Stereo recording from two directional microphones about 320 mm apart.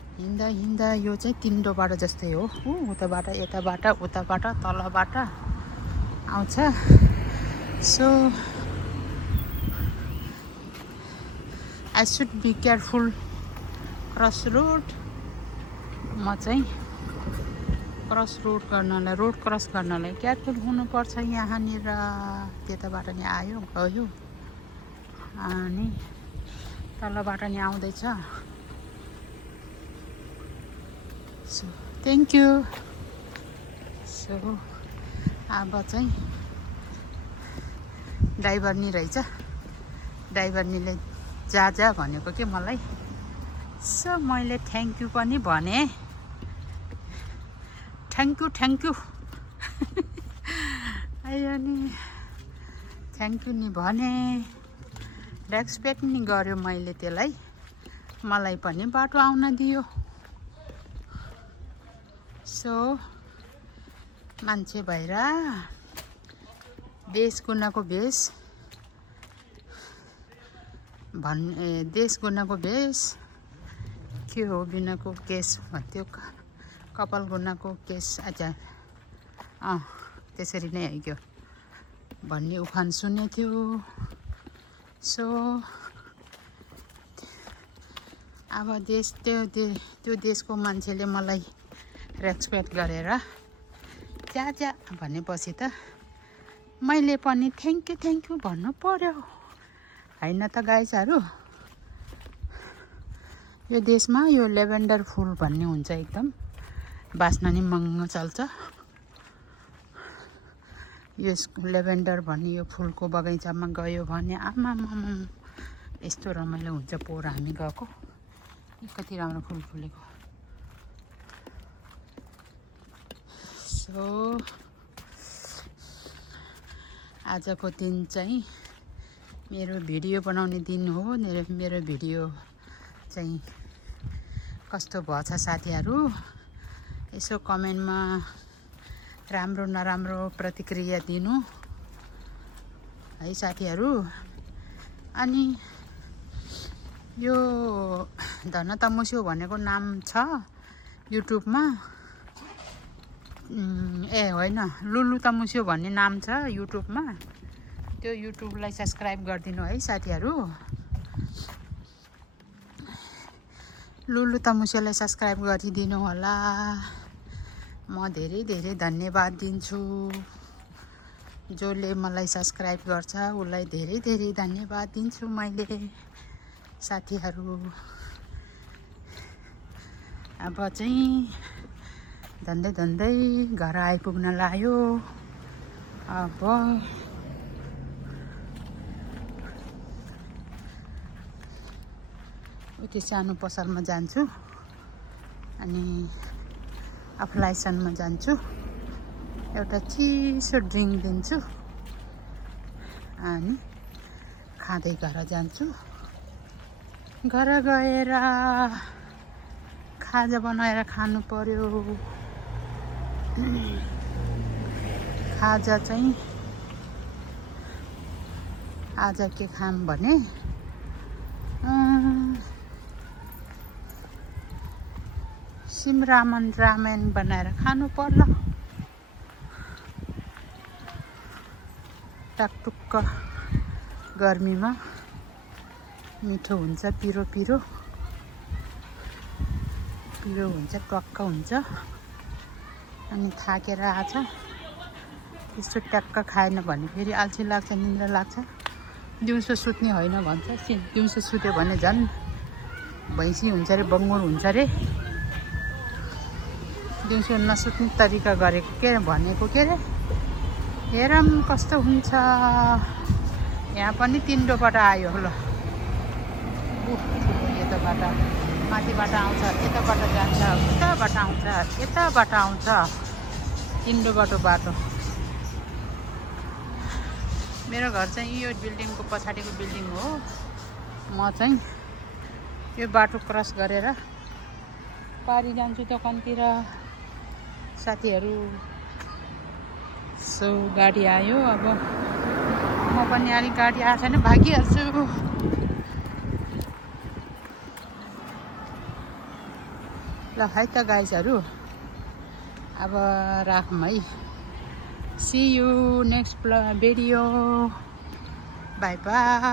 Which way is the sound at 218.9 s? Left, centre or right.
Centre.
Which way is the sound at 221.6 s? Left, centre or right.
Centre.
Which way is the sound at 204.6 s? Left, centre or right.
Centre.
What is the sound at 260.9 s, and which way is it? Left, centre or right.
Speech, centre.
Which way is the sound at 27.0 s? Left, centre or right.
Centre.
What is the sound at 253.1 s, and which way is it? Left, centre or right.
Speech, centre.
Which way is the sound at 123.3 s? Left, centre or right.
Centre.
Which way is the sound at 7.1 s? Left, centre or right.
Left.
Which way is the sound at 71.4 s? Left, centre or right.
Centre.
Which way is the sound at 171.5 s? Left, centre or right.
Centre.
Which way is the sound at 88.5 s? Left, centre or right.
Centre.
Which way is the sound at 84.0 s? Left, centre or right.
Centre.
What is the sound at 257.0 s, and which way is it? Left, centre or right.
Speech, centre.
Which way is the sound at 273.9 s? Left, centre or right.
Centre.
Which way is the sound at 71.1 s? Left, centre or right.
Centre.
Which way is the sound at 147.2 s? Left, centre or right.
Centre.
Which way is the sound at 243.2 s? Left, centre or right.
Centre.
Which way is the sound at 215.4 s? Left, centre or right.
Centre.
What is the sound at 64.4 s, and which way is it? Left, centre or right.
A woman's voice, centre.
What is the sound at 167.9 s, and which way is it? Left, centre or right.
A woman's voice, centre.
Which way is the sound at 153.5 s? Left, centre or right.
Centre.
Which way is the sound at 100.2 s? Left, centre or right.
Centre.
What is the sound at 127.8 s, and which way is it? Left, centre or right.
Speech, centre.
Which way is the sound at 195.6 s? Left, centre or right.
Centre.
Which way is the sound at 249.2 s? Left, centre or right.
Centre.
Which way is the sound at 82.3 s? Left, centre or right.
Centre.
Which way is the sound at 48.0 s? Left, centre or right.
Centre.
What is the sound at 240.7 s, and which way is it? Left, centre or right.
Speech, centre.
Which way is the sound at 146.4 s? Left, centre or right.
Centre.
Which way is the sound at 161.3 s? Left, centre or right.
Centre.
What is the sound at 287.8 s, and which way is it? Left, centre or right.
Speech, centre.